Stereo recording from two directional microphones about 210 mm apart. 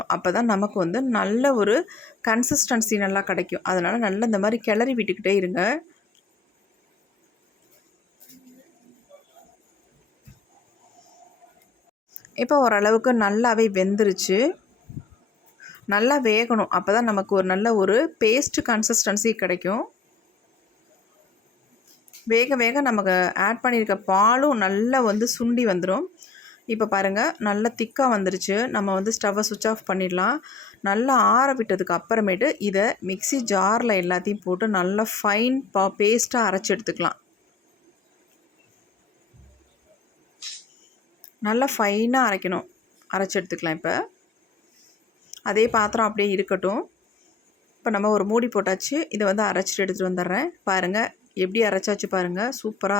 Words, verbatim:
அப்போ தான் நமக்கு வந்து நல்ல ஒரு கன்சிஸ்டன்சி நல்லா கிடைக்கும். அதனால் நல்லா இந்த மாதிரி கிளறி விட்டுக்கிட்டே இருங்க. இப்போ ஓரளவுக்கு நல்லாவே வெந்துருச்சு. நல்லா வேகணும், அப்போ தான் நமக்கு ஒரு நல்ல ஒரு பேஸ்ட் கன்சிஸ்டன்சி கிடைக்கும். வேக வேக நமக்கு ஆட் பண்ணியிருக்க பாலும் நல்லா வந்து சுண்டி வந்துடும். இப்போ பாருங்கள் நல்லா திக்காக வந்துருச்சு. நம்ம வந்து ஸ்டவ்வை சுவிட்ச் ஆஃப் பண்ணிடலாம். நல்லா ஆற விட்டதுக்கு அப்புறமேட்டு இதை மிக்ஸி ஜாரில் எல்லாத்தையும் போட்டு நல்லா ஃபைன் பா பேஸ்ட்டாக அரைச்சி எடுத்துக்கலாம். நல்லா ஃபைனாக அரைக்கணும், அரைச்சி எடுத்துக்கலாம். இப்போ அதே பாத்திரம் அப்படியே இருக்கட்டும். இப்போ நம்ம ஒரு மூடி போட்டாச்சு. இதை வந்து அரைச்சிட்டு எடுத்துகிட்டு வந்துடுறேன். பாருங்கள் எப்படி அரைச்சாச்சு பாருங்கள், சூப்பராக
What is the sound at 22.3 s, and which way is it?
Speech, 15° left (ahead or behind).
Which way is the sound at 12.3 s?
15° left (ahead or behind).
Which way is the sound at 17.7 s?
15° left (ahead or behind).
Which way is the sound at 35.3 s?
15° left (ahead or behind).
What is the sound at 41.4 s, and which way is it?
Speech, 15° left (ahead or behind).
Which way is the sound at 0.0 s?
15° left (ahead or behind).